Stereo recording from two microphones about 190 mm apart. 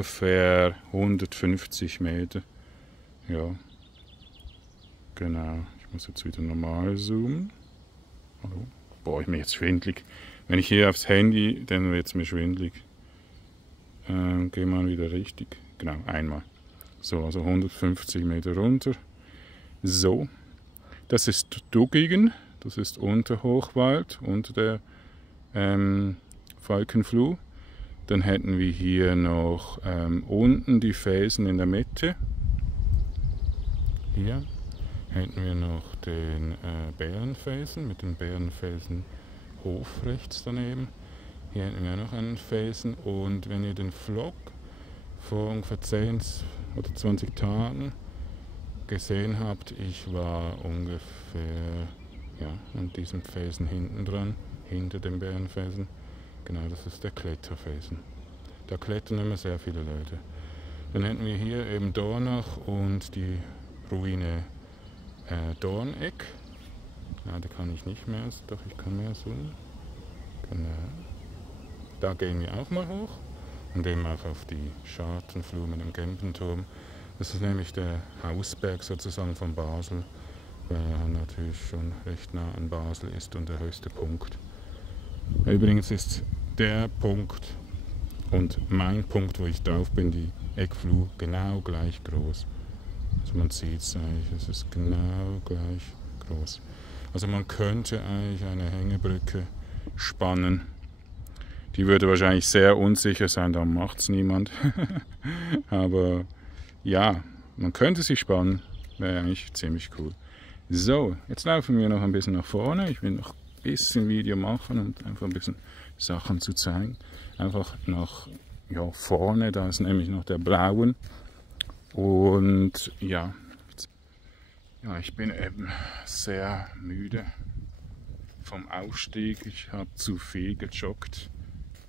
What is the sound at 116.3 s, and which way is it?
Speech, 25° left (ahead or behind).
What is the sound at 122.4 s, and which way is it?
Speech, 25° left (ahead or behind).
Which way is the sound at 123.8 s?
5° right (ahead or behind).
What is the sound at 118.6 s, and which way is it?
Speech, 15° left (ahead or behind).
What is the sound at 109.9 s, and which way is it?
Speech, centre (ahead or behind).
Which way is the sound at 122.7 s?
10° left (ahead or behind).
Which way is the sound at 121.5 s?
15° left (ahead or behind).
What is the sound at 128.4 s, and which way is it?
Speech, 5° right (ahead or behind).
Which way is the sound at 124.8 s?
10° right (ahead or behind).